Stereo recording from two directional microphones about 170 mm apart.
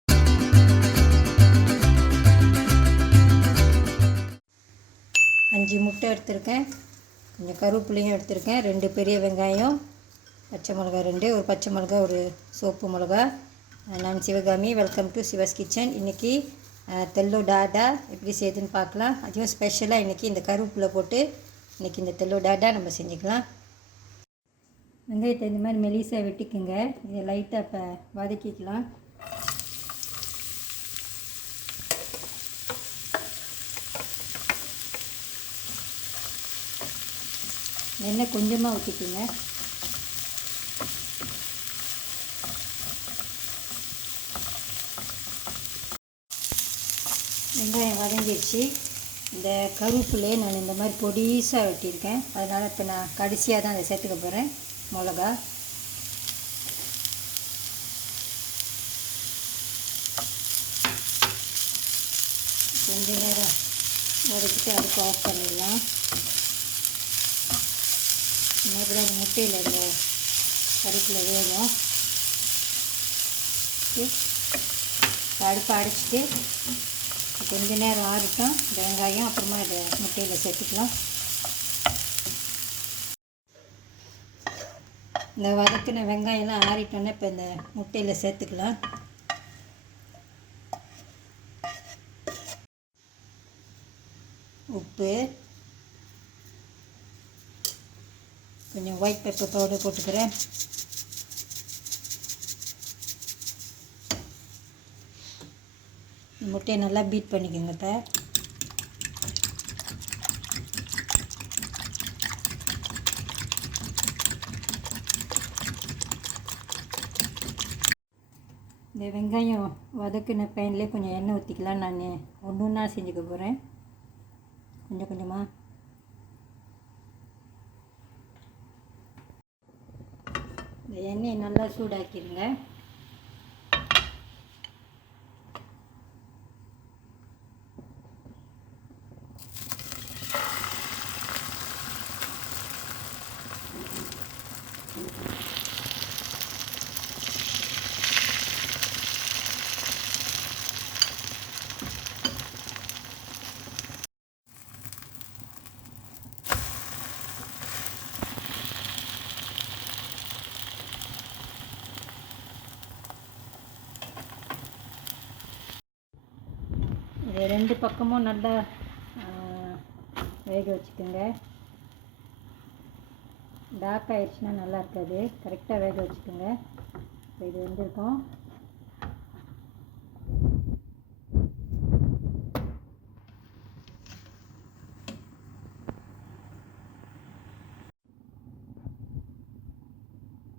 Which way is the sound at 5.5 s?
45° right (ahead or behind).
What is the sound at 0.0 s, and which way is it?
Music, centre (ahead or behind).